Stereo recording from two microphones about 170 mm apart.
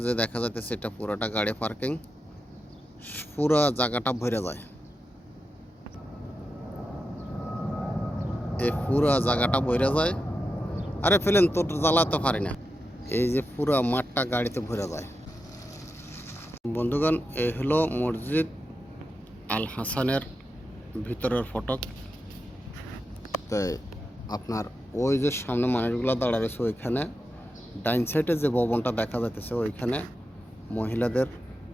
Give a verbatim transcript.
যে দেখা যাচ্ছে এটা পুরোটা গাড়ি পার্কিং, পুরো জায়গাটা ভরে যায়, এই পুরো জায়গাটা ভরে যায়। আরে ফেলেন তোর জ্বালাতে পারি না, এই যে পুরো মাঠটা গাড়িতে ভরে যায়। বন্ধুগণ, এই হলো মসজিদ আল হাসানের ভিতরের ফটক। তাই আপনার ওই যে সামনে মানুষগুলো দাঁড়া রয়েছে, ওইখানে ডাইন সাইডে যে ভবনটা দেখা যাচ্ছে ওইখানে মহিলাদের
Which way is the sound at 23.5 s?
20° left (ahead or behind).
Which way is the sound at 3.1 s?
10° left (ahead or behind).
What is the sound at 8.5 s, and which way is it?
Speech, 10° left (ahead or behind).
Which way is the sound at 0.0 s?
10° left (ahead or behind).